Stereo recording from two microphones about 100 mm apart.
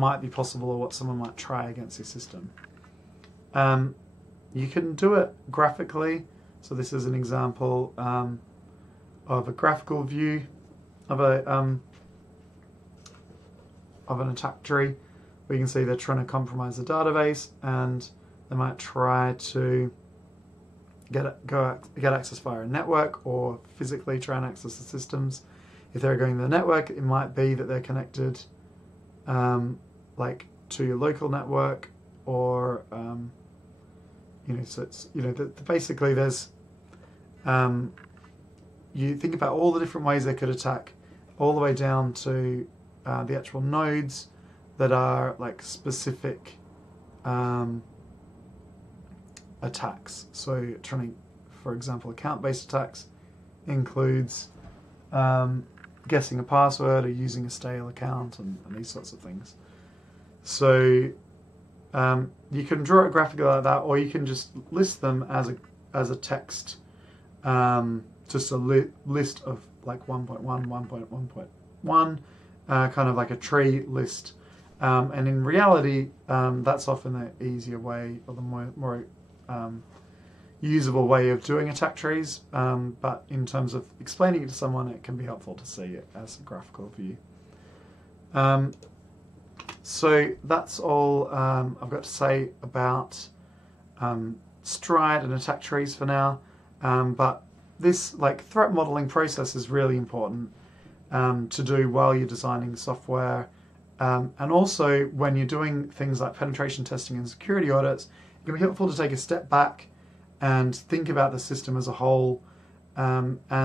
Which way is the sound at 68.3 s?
5° right (ahead or behind).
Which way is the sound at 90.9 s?
5° right (ahead or behind).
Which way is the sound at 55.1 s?
25° left (ahead or behind).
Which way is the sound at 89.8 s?
5° right (ahead or behind).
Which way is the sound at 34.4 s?
5° left (ahead or behind).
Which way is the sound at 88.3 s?
5° right (ahead or behind).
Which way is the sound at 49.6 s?
Centre (ahead or behind).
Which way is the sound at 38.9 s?
Centre (ahead or behind).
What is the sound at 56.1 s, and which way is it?
Speech, 10° left (ahead or behind).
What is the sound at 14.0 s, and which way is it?
Speech, 5° left (ahead or behind).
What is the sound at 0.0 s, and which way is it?
Speech, centre (ahead or behind).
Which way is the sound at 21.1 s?
5° left (ahead or behind).